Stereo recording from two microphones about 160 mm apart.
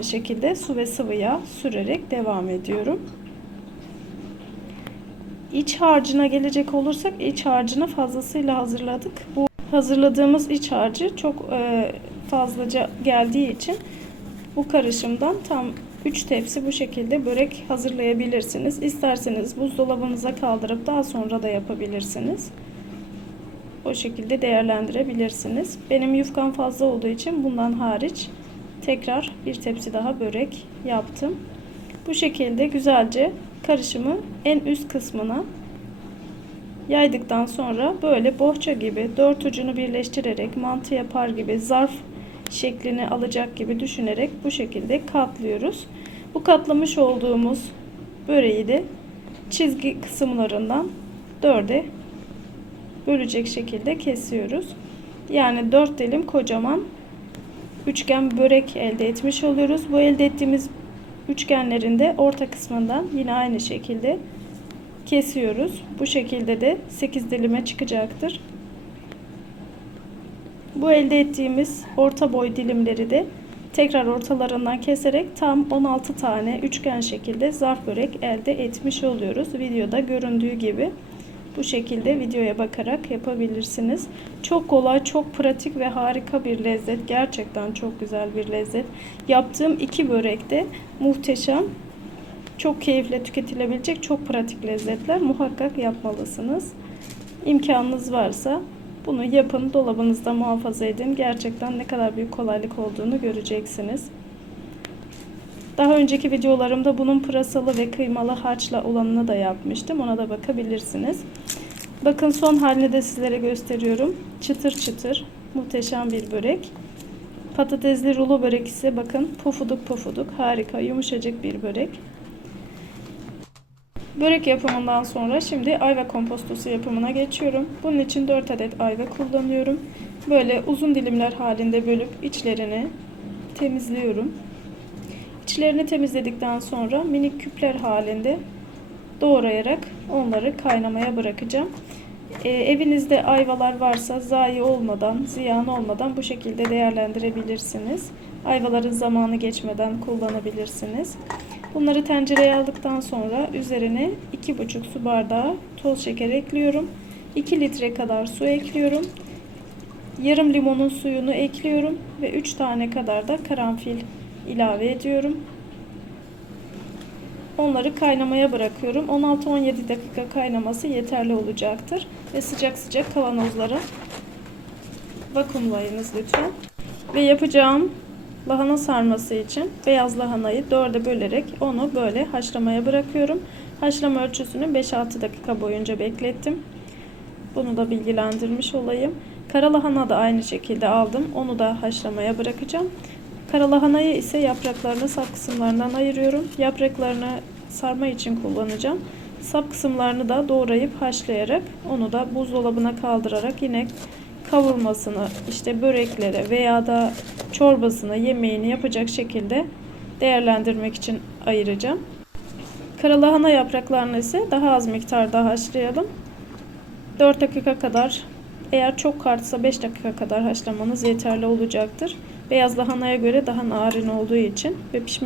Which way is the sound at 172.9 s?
55° right (ahead or behind).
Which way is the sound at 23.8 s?
55° right (ahead or behind).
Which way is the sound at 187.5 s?
45° right (ahead or behind).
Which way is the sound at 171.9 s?
75° right (ahead or behind).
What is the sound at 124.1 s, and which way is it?
A woman's voice, 55° right (ahead or behind).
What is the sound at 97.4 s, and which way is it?
Speech, 45° right (ahead or behind).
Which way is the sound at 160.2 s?
55° right (ahead or behind).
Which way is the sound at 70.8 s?
45° right (ahead or behind).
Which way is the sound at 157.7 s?
60° right (ahead or behind).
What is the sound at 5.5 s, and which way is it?
A woman's voice, 50° right (ahead or behind).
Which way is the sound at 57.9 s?
50° right (ahead or behind).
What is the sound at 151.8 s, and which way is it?
A woman's voice, 55° right (ahead or behind).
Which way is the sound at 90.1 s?
50° right (ahead or behind).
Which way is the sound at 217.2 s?
50° right (ahead or behind).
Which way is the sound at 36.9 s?
50° right (ahead or behind).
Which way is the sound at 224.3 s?
50° right (ahead or behind).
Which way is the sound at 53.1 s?
50° right (ahead or behind).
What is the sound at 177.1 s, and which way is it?
A woman's voice, 50° right (ahead or behind).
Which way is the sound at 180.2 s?
40° right (ahead or behind).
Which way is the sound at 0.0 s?
50° right (ahead or behind).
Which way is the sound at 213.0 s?
50° right (ahead or behind).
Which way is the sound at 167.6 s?
50° right (ahead or behind).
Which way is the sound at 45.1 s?
45° right (ahead or behind).